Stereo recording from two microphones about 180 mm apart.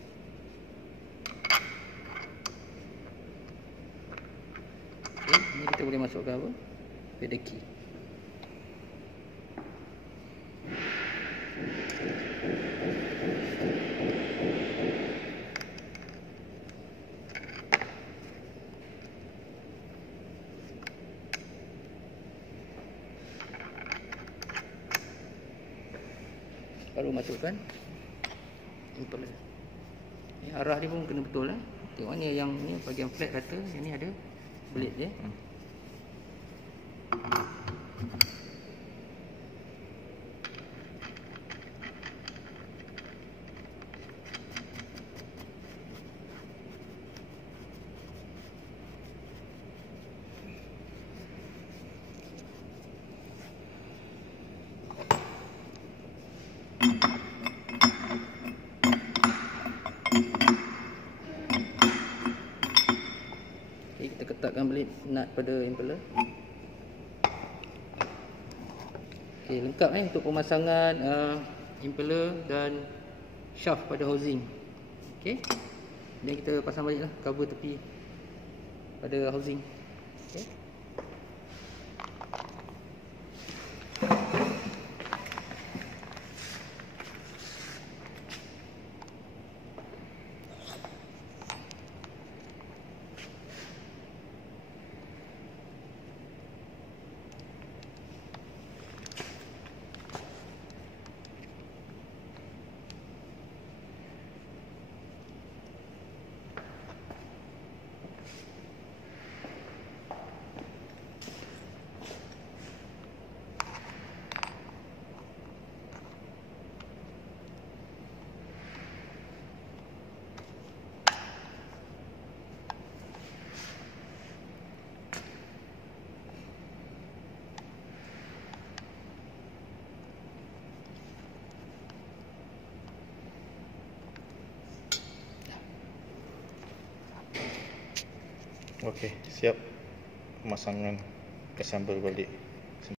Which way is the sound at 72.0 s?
5° left (ahead or behind).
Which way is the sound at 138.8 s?
5° right (ahead or behind).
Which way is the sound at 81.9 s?
5° left (ahead or behind).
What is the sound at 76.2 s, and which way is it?
A man's voice, 15° left (ahead or behind).